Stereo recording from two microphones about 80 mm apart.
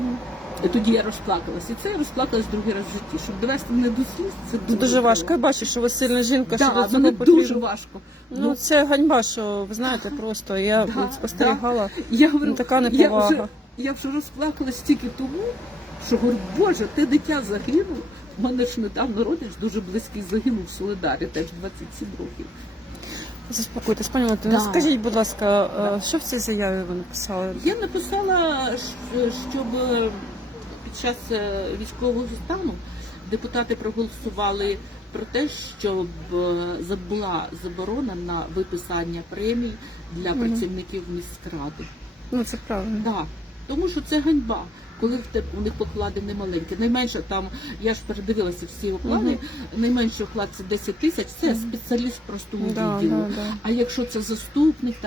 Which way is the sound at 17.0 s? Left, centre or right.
Right.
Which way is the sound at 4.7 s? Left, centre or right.
Right.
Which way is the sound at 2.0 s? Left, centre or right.
Right.